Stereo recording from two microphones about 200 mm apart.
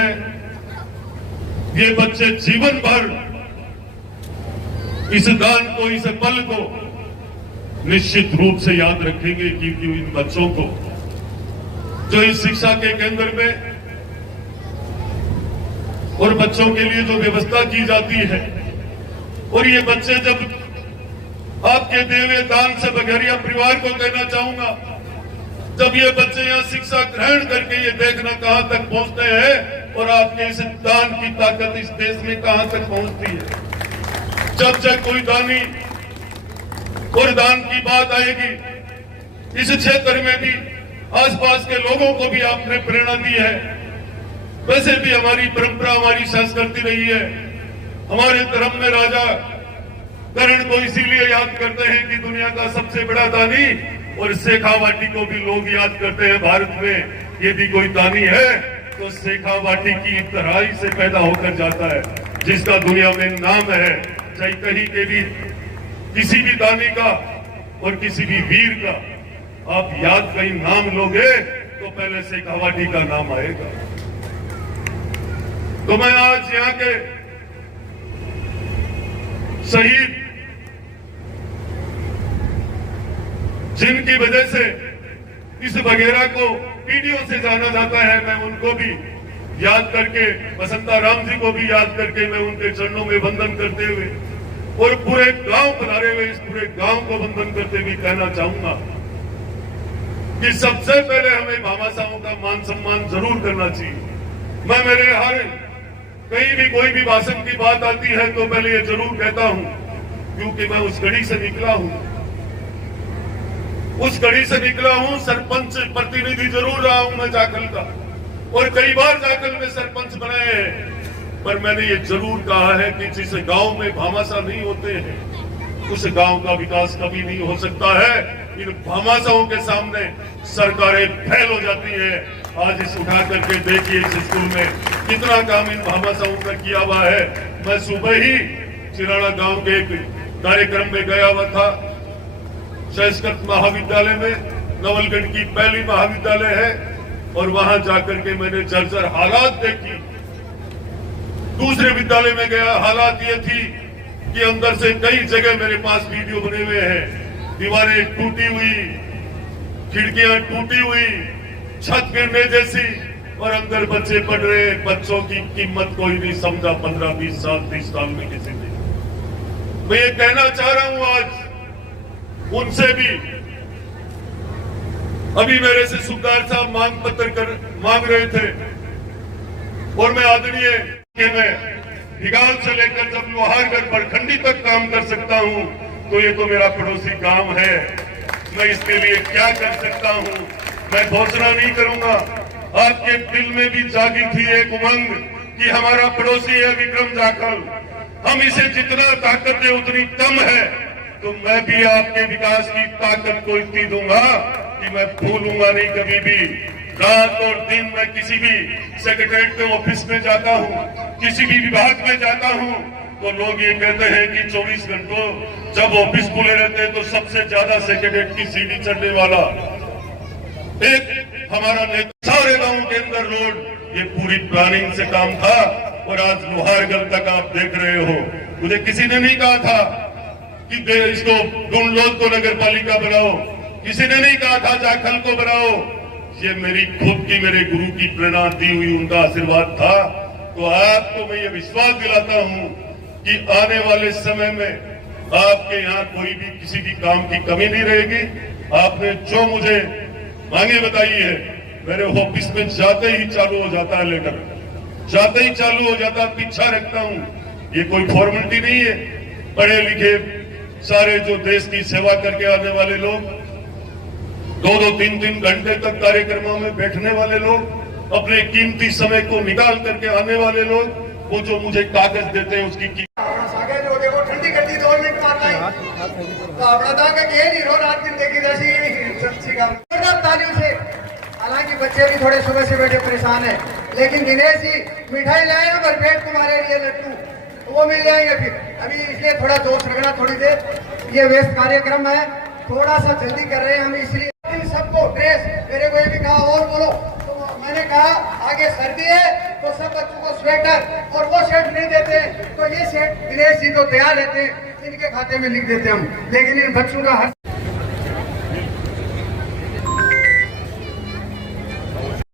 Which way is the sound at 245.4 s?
50° right (ahead or behind).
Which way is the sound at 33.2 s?
40° left (ahead or behind).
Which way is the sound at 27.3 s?
Centre (ahead or behind).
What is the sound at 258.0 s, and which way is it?
A man's voice, 50° right (ahead or behind).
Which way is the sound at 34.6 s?
Centre (ahead or behind).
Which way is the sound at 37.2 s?
50° right (ahead or behind).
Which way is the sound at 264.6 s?
50° right (ahead or behind).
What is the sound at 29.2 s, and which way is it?
A man's voice, centre (ahead or behind).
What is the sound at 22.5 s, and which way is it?
A man's voice, 55° right (ahead or behind).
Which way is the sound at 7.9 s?
55° right (ahead or behind).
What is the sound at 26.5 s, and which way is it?
A man's voice, 55° right (ahead or behind).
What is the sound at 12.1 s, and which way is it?
A man's voice, 55° right (ahead or behind).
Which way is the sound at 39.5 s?
55° right (ahead or behind).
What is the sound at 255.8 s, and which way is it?
A man's voice, 50° right (ahead or behind).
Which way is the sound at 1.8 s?
55° right (ahead or behind).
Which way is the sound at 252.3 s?
50° right (ahead or behind).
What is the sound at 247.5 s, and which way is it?
A man's voice, 50° right (ahead or behind).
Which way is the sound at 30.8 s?
55° right (ahead or behind).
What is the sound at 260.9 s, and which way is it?
A man's voice, 50° right (ahead or behind).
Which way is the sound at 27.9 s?
55° right (ahead or behind).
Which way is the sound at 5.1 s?
55° right (ahead or behind).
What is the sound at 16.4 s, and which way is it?
A man's voice, 55° right (ahead or behind).